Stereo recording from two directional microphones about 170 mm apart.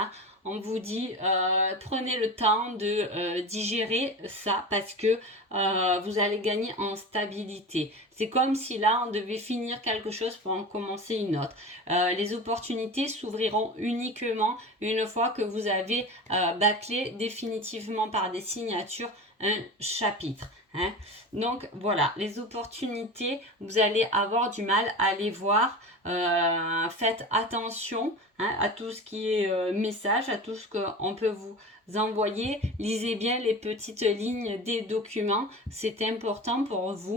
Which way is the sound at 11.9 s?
40° right (ahead or behind).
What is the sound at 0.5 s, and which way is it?
Speech, 40° right (ahead or behind).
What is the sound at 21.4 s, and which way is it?
Speech, 35° right (ahead or behind).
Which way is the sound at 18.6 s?
40° right (ahead or behind).